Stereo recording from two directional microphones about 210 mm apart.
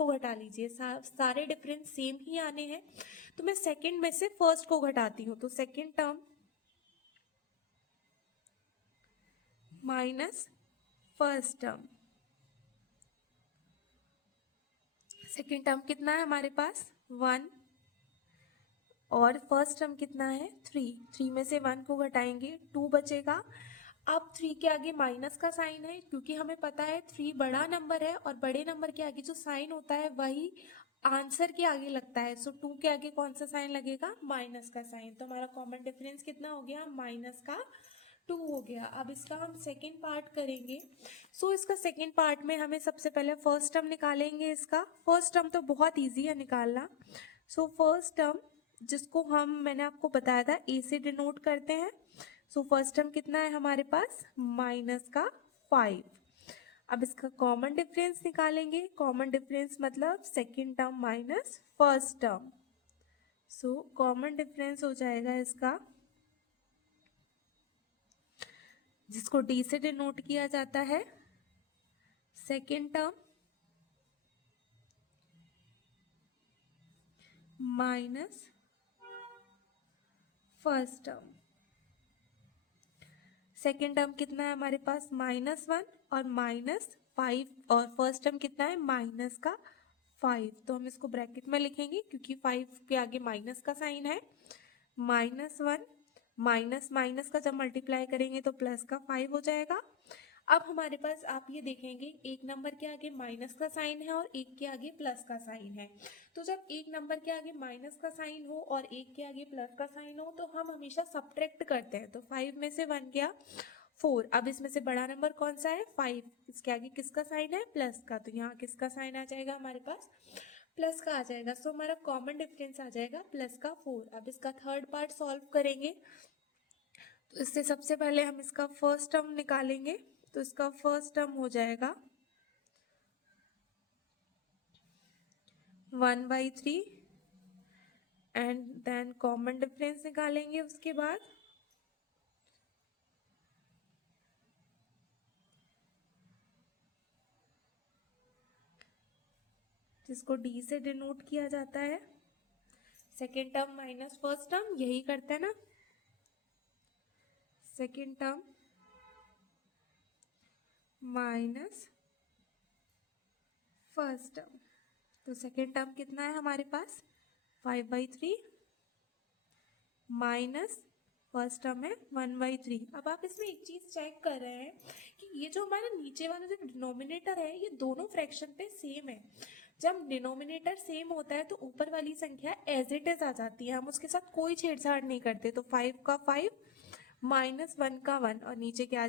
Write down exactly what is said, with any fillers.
घटा लीजिए, सा, सारे डिफरेंस सेम ही आने हैं। तो मैं सेकंड में से फर्स्ट को घटाती हूँ, तो second term minus first term, second term कितना है हमारे पास वन और फर्स्ट टर्म कितना है थ्री, थ्री में से वन को घटाएंगे टू बचेगा। अब थ्री के आगे माइनस का साइन है क्योंकि हमें पता है थ्री बड़ा नंबर है और बड़े नंबर के आगे जो साइन होता है वही आंसर के आगे लगता है। सो टू के आगे कौन सा साइन लगेगा, माइनस का साइन। तो हमारा कॉमन डिफरेंस कितना हो गया, माइनस का टू हो गया। अब इसका हम सेकेंड पार्ट करेंगे। सो so, इसका सेकेंड पार्ट में हमें सबसे पहले फर्स्ट टर्म निकालेंगे। इसका फर्स्ट टर्म तो बहुत ईजी है निकालना। सो फर्स्ट टर्म जिसको हम मैंने आपको बताया था ए से डिनोट करते हैं। सो फर्स्ट टर्म कितना है हमारे पास माइनस का फाइव। अब इसका कॉमन डिफरेंस निकालेंगे। कॉमन डिफरेंस मतलब second term minus first term. So common difference हो जाएगा इसका, जिसको डी से डिनोट किया जाता है, second term minus first term. Second term कितना है हमारे पास माइनस वन और माइनस फाइव और फर्स्ट टर्म कितना है माइनस का फाइव। तो हम इसको ब्रैकेट में लिखेंगे क्योंकि फाइव के आगे माइनस का साइन है। माइनस वन माइनस माइनस का जब मल्टीप्लाई करेंगे तो प्लस का फाइव हो जाएगा। अब हमारे पास आप ये देखेंगे एक नंबर के आगे माइनस का साइन है और एक के आगे प्लस का साइन है। तो जब एक नंबर के आगे माइनस का साइन हो और एक के आगे प्लस का साइन हो तो हम हमेशा सब्ट्रैक्ट करते हैं। तो फाइव में से वन गया फोर। अब इसमें से बड़ा नंबर कौन सा है फाइव, इसके आगे किसका साइन है प्लस का, तो यहाँ किसका साइन आ जाएगा हमारे पास प्लस का आ जाएगा। सो हमारा कॉमन डिफरेंस आ जाएगा प्लस का फोर। अब इसका थर्ड पार्ट सॉल्व करेंगे। तो इससे सबसे पहले हम इसका फर्स्ट टर्म निकालेंगे। तो इसका फर्स्ट टर्म हो जाएगा one by three and then common difference निकालेंगे। उसके बाद जिसको डी से डिनोट किया जाता है, second term minus first term, यही करते हैं ना, second term minus first term. तो सेकेंड टर्म कितना है हमारे पास five by three minus first term है वन बाई थ्री। अब आप इसमें एक चीज़ चेक कर रहे हैं कि ये जो हमारा नीचे वाला जो डिनोमिनेटर है ये दोनों फ्रैक्शन पे सेम है। जब डिनोमिनेटर सेम होता है तो ऊपर वाली संख्या एज इट इज आ जाती है, हम उसके साथ कोई छेड़छाड़ नहीं करते। तो फाइव का फाइव माइनस वन का वन और नीचे क्या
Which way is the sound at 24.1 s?
35° left (ahead or behind).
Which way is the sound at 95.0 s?
50° left (ahead or behind).